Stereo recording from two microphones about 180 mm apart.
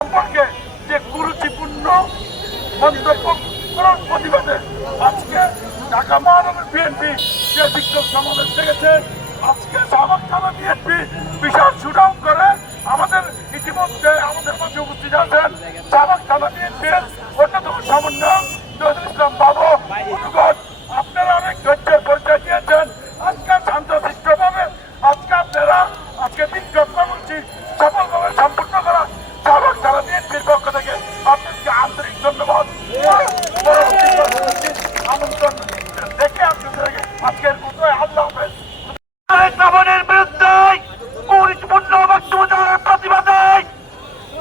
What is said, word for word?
সম্পর্কে যে কুরুচিপূর্ণ মন্তব্য করার প্রতিবাদে আজকে ঢাকা মহানগর বিএনপি যে বিক্ষোভ সমাবেশ ডেকেছে, আজকে সামগ্রী বিএনপি বিশাল শুটআউট করে আমাদের ইতিমধ্যে আমাদের মাঝে উপস্থিত আছেন সাবেক থানা বিএনপির অন্যতম সমন্বয়ক নজরুল ইসলাম বাবু। আপনারা অনেক ধৈর্যের পরিচয় দিয়েছেন। আজকে শান্তশিষ্টভাবে আজকে আপনারা আজকে বিক্ষোভ কর্মসূচি সফলভাবে সম্পূর্ণ করা সাবেক থানা বিএনপির পক্ষ থেকে আপনাদেরকে আন্তরিক ধন্যবাদ আমন্ত্রণ দেখে আপনাদের আজকের মতো আল্লাহ হাফেজ। বিরুদ্ধে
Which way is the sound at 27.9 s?
15° left (ahead or behind).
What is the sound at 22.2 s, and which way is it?
Vehicle, 15° left (ahead or behind).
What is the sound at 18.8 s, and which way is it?
Vehicle, 15° left (ahead or behind).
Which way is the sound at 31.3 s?
10° left (ahead or behind).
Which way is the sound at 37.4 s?
15° left (ahead or behind).